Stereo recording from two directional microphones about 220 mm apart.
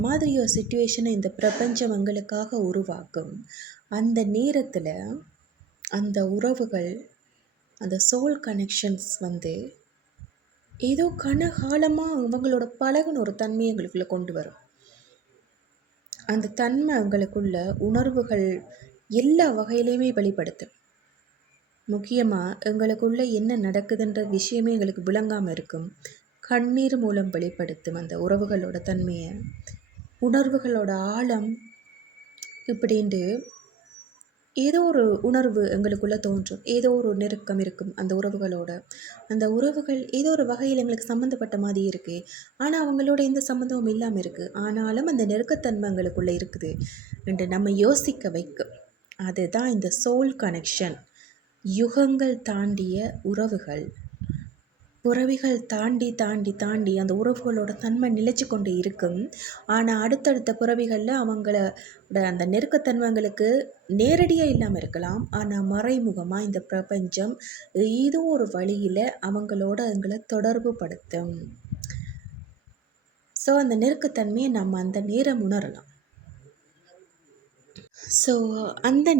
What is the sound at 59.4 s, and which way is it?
Speech, 45° right (ahead or behind).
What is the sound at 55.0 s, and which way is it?
A woman's voice, 40° right (ahead or behind).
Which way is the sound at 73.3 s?
45° right (ahead or behind).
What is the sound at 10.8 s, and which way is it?
A woman's voice, 40° right (ahead or behind).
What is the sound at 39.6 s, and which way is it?
A woman's voice, 40° right (ahead or behind).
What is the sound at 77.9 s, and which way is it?
A woman's voice, 40° right (ahead or behind).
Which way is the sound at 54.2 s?
45° right (ahead or behind).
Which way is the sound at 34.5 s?
40° right (ahead or behind).